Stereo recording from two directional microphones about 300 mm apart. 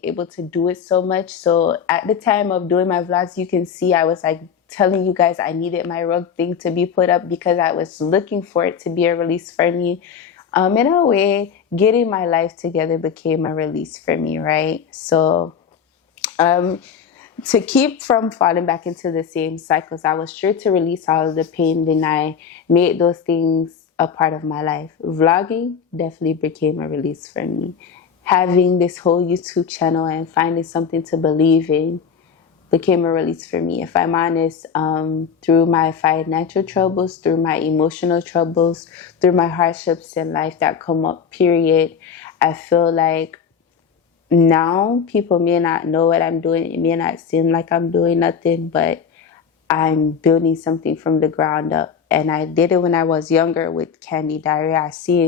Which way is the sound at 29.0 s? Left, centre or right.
Centre.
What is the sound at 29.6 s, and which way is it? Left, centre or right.
A woman's voice, centre.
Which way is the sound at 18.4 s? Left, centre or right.
Centre.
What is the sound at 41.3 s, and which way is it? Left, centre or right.
Speech, centre.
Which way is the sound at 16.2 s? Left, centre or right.
Centre.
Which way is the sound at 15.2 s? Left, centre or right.
Centre.